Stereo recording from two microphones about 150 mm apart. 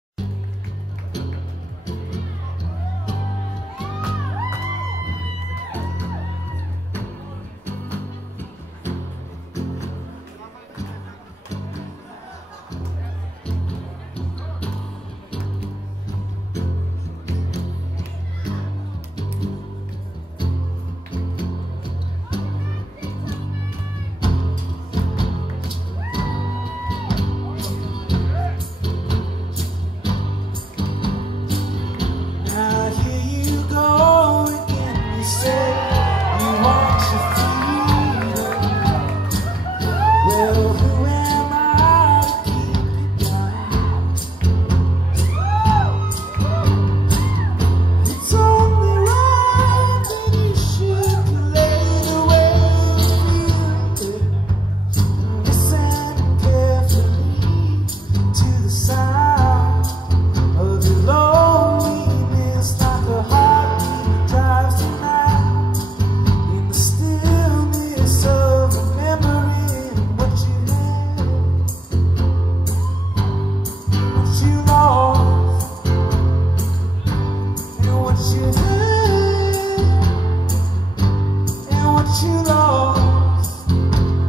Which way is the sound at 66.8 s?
30° left (ahead or behind).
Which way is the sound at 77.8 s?
30° left (ahead or behind).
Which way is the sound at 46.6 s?
35° left (ahead or behind).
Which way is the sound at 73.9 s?
30° left (ahead or behind).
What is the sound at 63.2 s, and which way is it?
Music, 30° left (ahead or behind).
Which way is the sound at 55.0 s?
30° left (ahead or behind).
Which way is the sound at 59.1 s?
25° left (ahead or behind).